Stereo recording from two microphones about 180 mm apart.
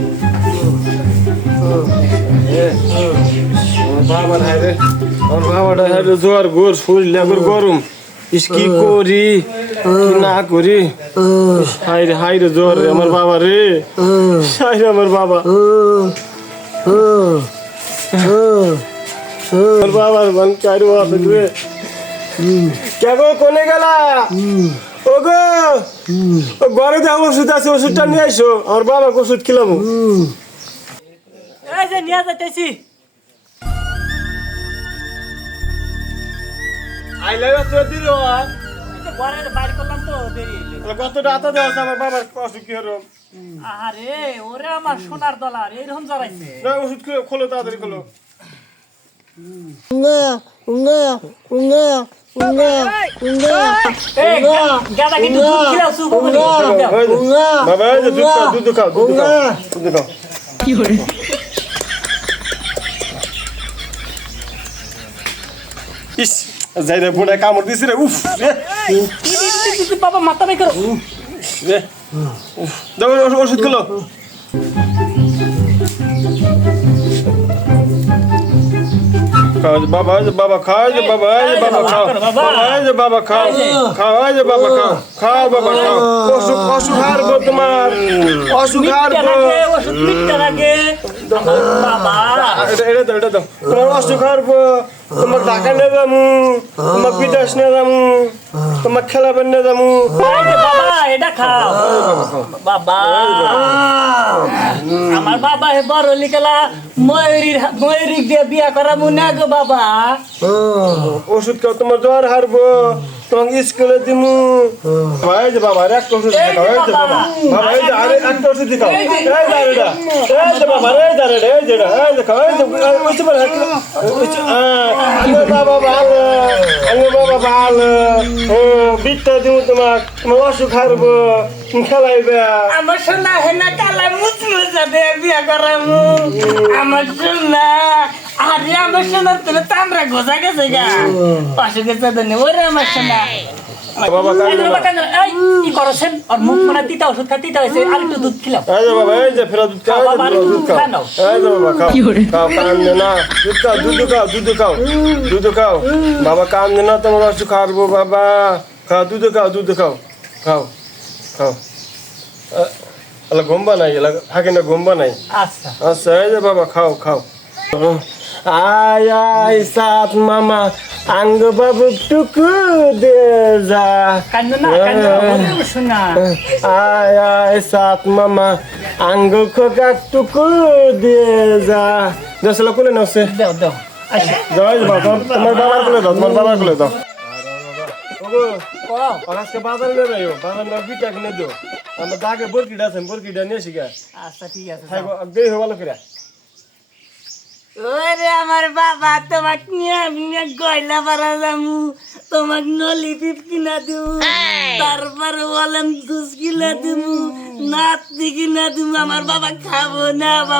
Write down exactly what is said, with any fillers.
বাবার হাইরে আমার বাবাটা হাইরে জ্বর গোর শরীর লাগর গরম ইস কি করি কি না করি হাইরে হাইরে জ্বর রে আমার বাবা রে হাইরে আমার বাবা আমার বাবার মন চাইরো আছে রে কে গো কোনে গেলা ও গো ও ঘরে যে ওষুধ আছে ওষুধটা নিয়ে আইসো আমার বাবাকে ওষুধ খিলামু এই যে নিয়ে যাইতেছি আইলে তো দিল আর এটা ঘরে বাইরে করলাম তো দেরি হইলো কত রাত দাও আমার বাবার কষ্ট কি হলো আরে ওরে আমার সোনার ডলার এইরকম জড়াইছে না ওষুধ খোলো তাড়াতাড়ি খোলো উঙ্গা উঙ্গা উঙ্গা উঙ্গা উঙ্গা এই গাদা কি দুধ খিলাছু উঙ্গা বাবা এই দুধ খাও দুধ খাও দুধ খাও দুধ খাও কি হলো ইস যাইরে বুড়া কামড় দিছে রে উফ রে বাবা মাথা বের করো রে দাও ওষুধ খেলো খাও বাবা বাবা খাও যে বাবা বাবা খাও বাবা যে বাবা খাও খাও যে বাবা খাও খাও বাবা খাও ওষুধ ওষুধ হারবো তোমার ওষুধ হারবো ওষুধ মিটটা লাগে বাবা এটা এটা দাও এটা দাও তোমার ওষুধ হারবো তোমার ঢাকা নিয়ে যাবো তোমার বিদেশ নিয়ে যাবো তোমার খেলাবেন নিয়ে যাবো বাবা এটা খাও বাবা আমার বাবা হে বড় লিখলা ময়ূরীর ময়ূরী দিয়ে বিয়া করা মনে গো বাবা ওষুধ খাও তোমার জ্বর হারবো তোমাকে স্কুলে দিমু ভাই যে বাবা এক ওষুধ খাও এই যে বাবা বাবা এই যে আরে একটা ওষুধ খাও এই দাঁড়াটা এই যে বাবা এই দাঁড়াটা এই যেটা এই যে খাও এই যে ওষুধ বল আরে বাবা ভালো আরে বাবা ভালো ও বিটটা দিমু তোমাক তোমার ওষুধ খারবো তুমি খেলাইবে আমার সোনা হেনা কালা মুচমুচ যাবে বিয়া করামু আমার সোনা আরে আমার সোনা তোরা তামরা গোজা গেছে গা পাশে গেছে দেনে ওরে আমার সোনা বাবা কানে এই কি করছেন আর মুখ মনে তিতা ওষুধ খাতি তা হইছে আর একটু দুধ খিলাও এই যে বাবা এই যে ফেরা দুধ খাও দুধ খাও এই যে বাবা খাও খাও কান্দে না দুধ খাও দুধ খাও দুধ খাও দুধ খাও বাবা কান্দে না তোমার ওষুধ খারবো বাবা খাও দুধ খাও দুধ খাও খাও খাও আলা গম্বা নাই আলা থাকে না গম্বা নাই আচ্ছা আচ্ছা এই যে বাবা খাও খাও আয় আয় সাত মামা আঙ্গ বাবু টুকু দে যা কান্দ না কান্দ বলে শোনা আয় আয় সাত মামা আঙ্গ খোকা টুকু দে যা দসলা কোলে নসে দাও দাও আচ্ছা জয় বাবা তোমার বাবার কোলে দাও তোমার বাবার কোলে দাও ওগো ও আজকে বাজার নে যাইও বাজার না বিটা কিনে দাও আমরা দাগে বরকিটা আছে বরকিটা নিয়ে শিখা আচ্ছা ঠিক আছে খাইবো দেই হলো করে ওরে আমার বাবা তোমাক নিয়ে আমি গয়লা পারা যামু তোমাক নলি পিপ কিনা দিমু তারপর ওলেম দুধ কিনা দিমু নাতি কিনা দিমু আমার বাবা খাবো না।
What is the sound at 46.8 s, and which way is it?
A man's voice, centre (ahead or behind).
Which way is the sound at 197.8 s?
5° right (ahead or behind).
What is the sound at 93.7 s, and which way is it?
A man's voice, centre (ahead or behind).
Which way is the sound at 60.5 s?
Centre (ahead or behind).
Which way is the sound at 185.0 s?
Centre (ahead or behind).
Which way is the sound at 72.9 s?
Centre (ahead or behind).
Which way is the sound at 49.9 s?
15° left (ahead or behind).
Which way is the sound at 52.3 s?
Centre (ahead or behind).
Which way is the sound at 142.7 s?
Centre (ahead or behind).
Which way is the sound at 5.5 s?
10° left (ahead or behind).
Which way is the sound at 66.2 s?
Centre (ahead or behind).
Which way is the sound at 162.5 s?
Centre (ahead or behind).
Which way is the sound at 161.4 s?
Centre (ahead or behind).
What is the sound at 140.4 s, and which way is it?
Speech, 10° left (ahead or behind).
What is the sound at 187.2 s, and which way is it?
Speech, centre (ahead or behind).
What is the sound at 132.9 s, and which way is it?
A man's voice, 10° left (ahead or behind).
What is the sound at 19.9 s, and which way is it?
Speech, 10° left (ahead or behind).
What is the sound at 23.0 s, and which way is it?
Speech, 15° left (ahead or behind).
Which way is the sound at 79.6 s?
Centre (ahead or behind).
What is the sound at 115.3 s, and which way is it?
A man's voice, 10° left (ahead or behind).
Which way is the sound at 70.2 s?
5° left (ahead or behind).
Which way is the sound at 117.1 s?
15° left (ahead or behind).